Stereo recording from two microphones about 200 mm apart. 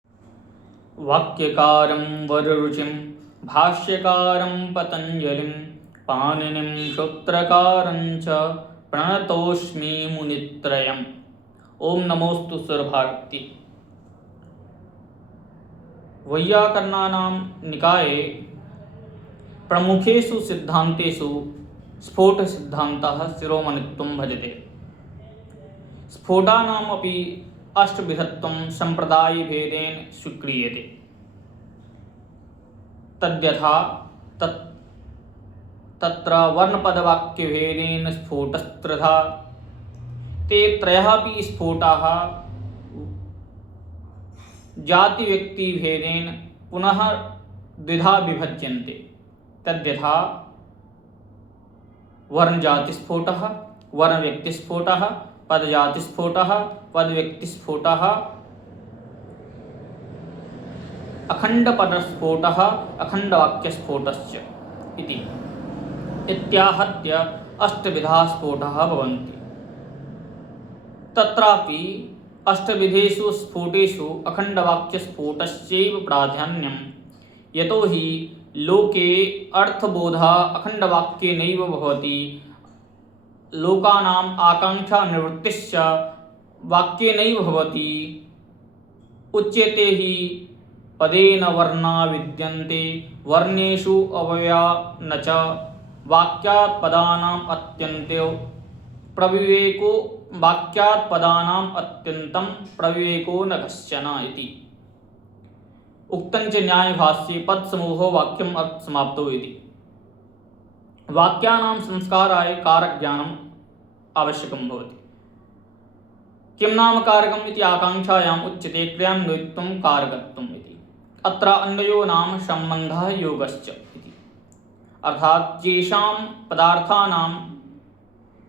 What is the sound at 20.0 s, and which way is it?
Mantra, 15° left (ahead or behind).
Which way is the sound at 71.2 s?
15° left (ahead or behind).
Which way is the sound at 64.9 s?
15° left (ahead or behind).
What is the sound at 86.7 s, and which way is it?
Music, 15° left (ahead or behind).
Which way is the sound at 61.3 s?
15° left (ahead or behind).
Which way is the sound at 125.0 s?
15° left (ahead or behind).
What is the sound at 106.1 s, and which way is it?
Music, 15° left (ahead or behind).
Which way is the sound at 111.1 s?
15° left (ahead or behind).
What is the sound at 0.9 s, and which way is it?
Mantra, 15° left (ahead or behind).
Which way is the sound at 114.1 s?
15° left (ahead or behind).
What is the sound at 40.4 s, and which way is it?
Speech, 15° left (ahead or behind).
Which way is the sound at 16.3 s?
15° left (ahead or behind).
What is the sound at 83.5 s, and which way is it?
Speech, 15° left (ahead or behind).